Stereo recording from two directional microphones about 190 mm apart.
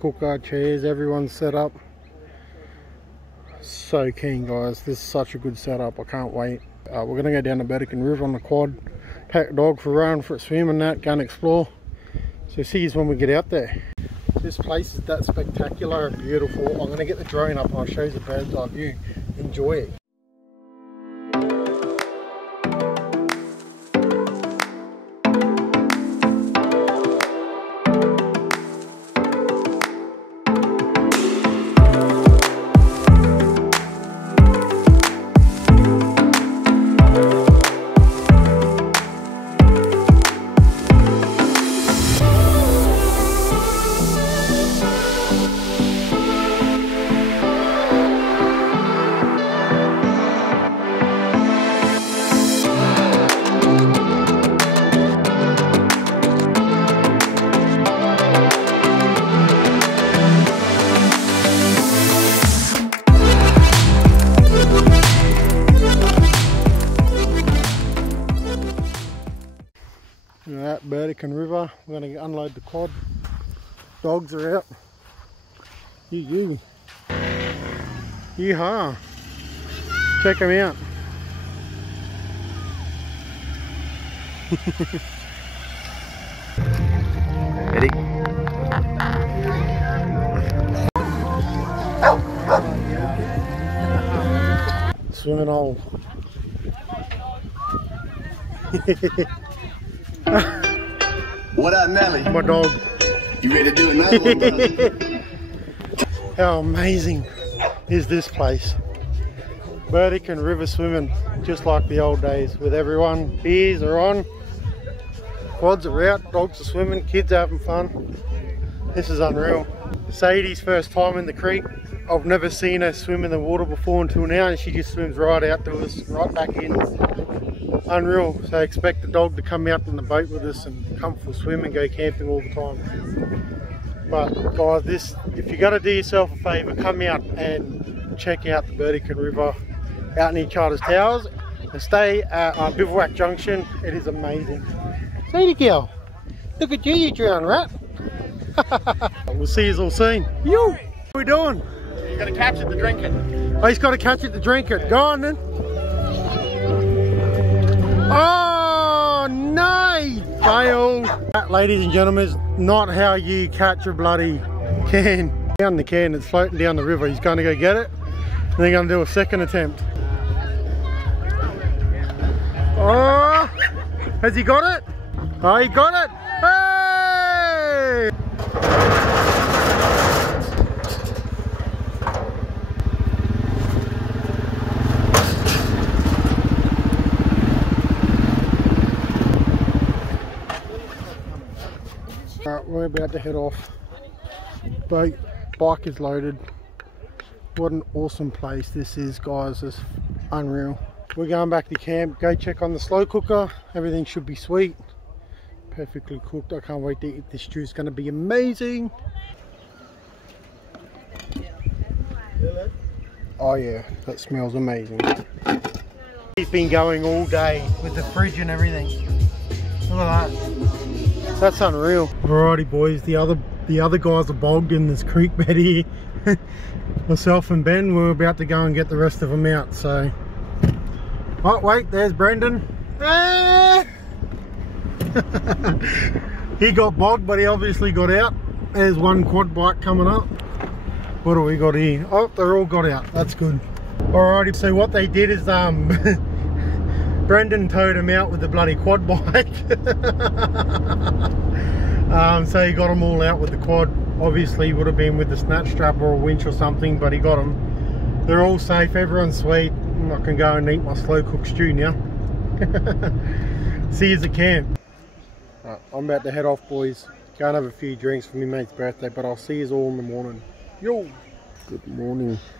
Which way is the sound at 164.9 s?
5° right (ahead or behind).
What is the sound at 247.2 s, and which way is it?
Speech, 15° right (ahead or behind).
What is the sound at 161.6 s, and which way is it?
Speech, 35° right (ahead or behind).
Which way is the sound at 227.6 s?
10° right (ahead or behind).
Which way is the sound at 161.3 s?
20° right (ahead or behind).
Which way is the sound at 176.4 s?
Centre (ahead or behind).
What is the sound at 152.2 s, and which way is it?
Speech, centre (ahead or behind).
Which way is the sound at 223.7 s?
15° right (ahead or behind).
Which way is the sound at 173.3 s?
50° left (ahead or behind).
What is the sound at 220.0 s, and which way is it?
Speech, 10° left (ahead or behind).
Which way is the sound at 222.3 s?
5° left (ahead or behind).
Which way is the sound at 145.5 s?
25° left (ahead or behind).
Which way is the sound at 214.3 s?
Centre (ahead or behind).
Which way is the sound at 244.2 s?
20° right (ahead or behind).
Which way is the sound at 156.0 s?
50° right (ahead or behind).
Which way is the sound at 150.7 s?
15° right (ahead or behind).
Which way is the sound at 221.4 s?
5° right (ahead or behind).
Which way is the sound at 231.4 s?
15° right (ahead or behind).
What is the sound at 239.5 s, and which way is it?
Speech, 25° right (ahead or behind).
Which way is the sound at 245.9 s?
15° right (ahead or behind).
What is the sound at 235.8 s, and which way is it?
Speech, 45° right (ahead or behind).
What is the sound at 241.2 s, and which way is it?
Speech, 10° left (ahead or behind).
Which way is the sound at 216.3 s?
5° right (ahead or behind).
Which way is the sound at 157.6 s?
60° right (ahead or behind).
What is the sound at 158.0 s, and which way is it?
Baby cry, 5° right (ahead or behind).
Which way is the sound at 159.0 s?
5° right (ahead or behind).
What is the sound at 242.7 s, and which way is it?
Speech, 15° right (ahead or behind).